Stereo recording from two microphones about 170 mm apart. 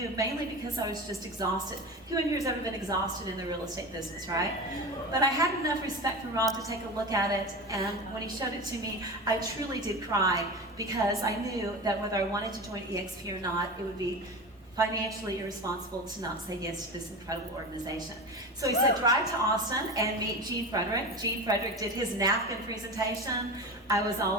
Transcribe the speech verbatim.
Mainly because I was just exhausted. Who in here has ever been exhausted in the real estate business, right? But I had enough respect for Ron to take a look at it, and when he showed it to me, I truly did cry, because I knew that whether I wanted to join E X P or not, it would be financially irresponsible to not say yes to this incredible organization. So he said, drive to Austin and meet Gene Frederick. Gene Frederick did his napkin presentation. I was all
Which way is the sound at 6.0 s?
20° right (ahead or behind).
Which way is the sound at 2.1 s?
20° right (ahead or behind).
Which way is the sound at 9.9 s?
20° right (ahead or behind).